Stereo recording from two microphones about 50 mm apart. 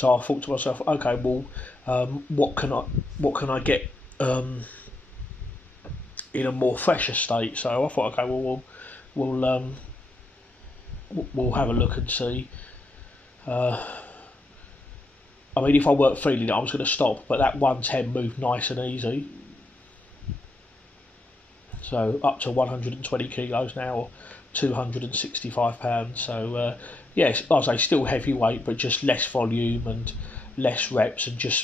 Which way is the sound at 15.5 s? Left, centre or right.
Left.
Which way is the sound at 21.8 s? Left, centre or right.
Left.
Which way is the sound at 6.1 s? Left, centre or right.
Left.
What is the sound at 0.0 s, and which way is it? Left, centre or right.
Speech, left.